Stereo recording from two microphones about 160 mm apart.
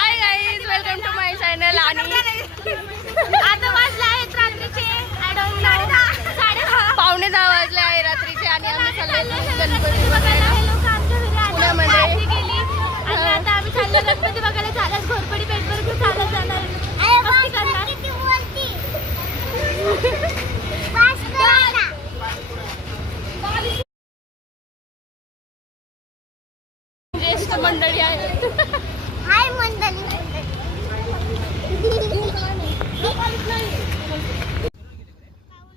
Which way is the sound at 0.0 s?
Centre (ahead or behind).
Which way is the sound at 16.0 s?
10° left (ahead or behind).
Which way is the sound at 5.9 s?
Centre (ahead or behind).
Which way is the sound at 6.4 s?
15° left (ahead or behind).